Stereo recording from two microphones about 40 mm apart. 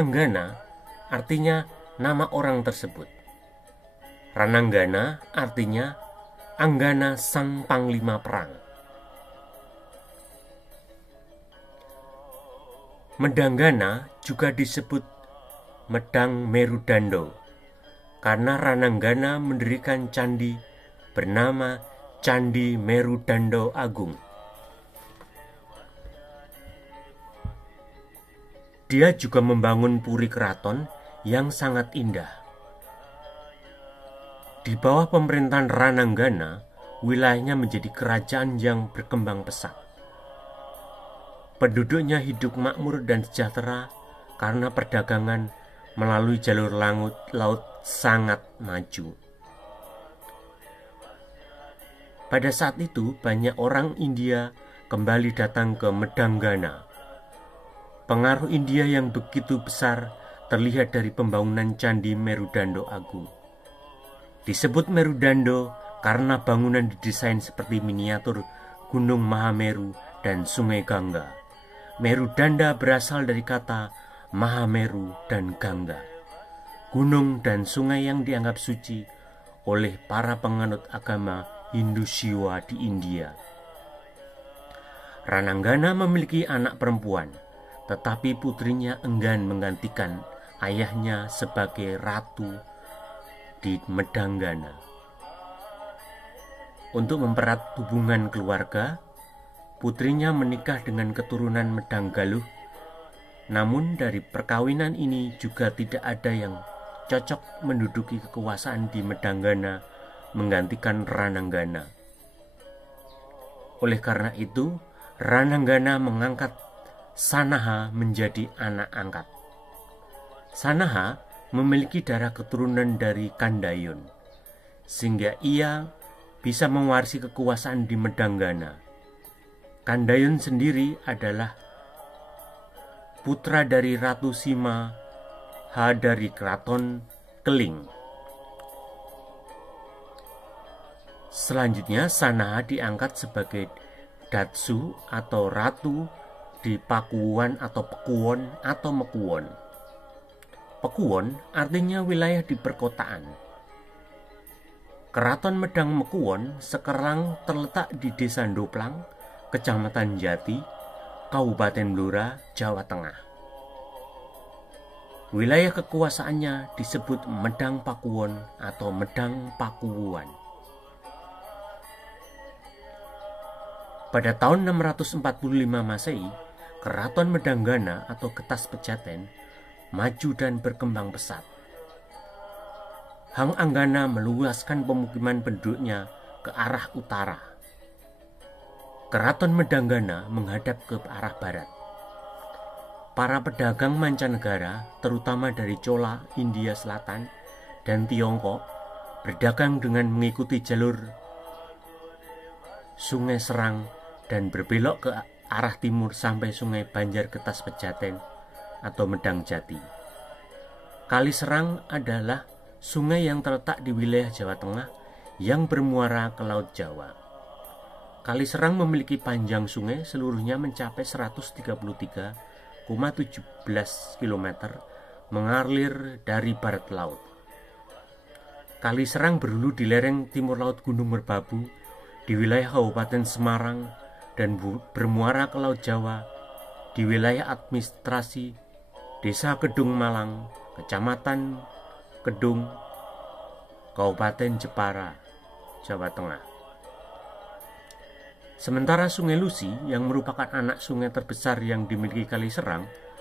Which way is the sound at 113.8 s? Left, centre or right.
Centre.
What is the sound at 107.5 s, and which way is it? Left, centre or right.
A man's voice, centre.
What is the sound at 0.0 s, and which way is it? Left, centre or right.
Speech, centre.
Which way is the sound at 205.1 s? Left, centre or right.
Centre.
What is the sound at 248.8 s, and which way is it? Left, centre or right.
Speech, centre.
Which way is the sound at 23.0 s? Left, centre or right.
Centre.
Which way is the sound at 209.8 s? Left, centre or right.
Centre.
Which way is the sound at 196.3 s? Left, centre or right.
Right.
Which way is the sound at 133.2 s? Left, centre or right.
Centre.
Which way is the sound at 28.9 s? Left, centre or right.
Centre.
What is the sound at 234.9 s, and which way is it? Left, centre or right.
Speech, centre.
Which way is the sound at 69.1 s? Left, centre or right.
Centre.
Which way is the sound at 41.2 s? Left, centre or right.
Centre.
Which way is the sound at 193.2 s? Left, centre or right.
Centre.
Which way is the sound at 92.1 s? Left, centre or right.
Centre.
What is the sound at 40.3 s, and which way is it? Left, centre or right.
Music, right.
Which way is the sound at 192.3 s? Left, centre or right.
Centre.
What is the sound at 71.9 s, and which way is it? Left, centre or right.
Speech, centre.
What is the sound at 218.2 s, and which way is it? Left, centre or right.
Speech, centre.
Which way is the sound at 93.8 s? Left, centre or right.
Centre.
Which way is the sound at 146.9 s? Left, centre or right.
Centre.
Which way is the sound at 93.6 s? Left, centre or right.
Right.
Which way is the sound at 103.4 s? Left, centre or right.
Centre.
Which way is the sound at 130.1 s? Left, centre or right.
Centre.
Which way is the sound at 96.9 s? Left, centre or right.
Centre.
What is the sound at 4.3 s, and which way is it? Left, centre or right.
A man's voice, centre.